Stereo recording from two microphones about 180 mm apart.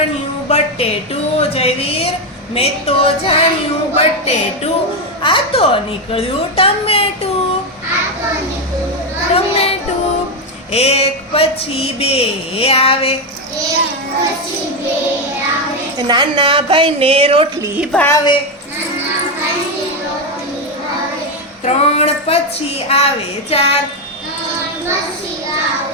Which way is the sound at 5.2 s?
30° left (ahead or behind).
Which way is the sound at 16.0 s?
25° right (ahead or behind).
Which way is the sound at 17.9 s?
10° left (ahead or behind).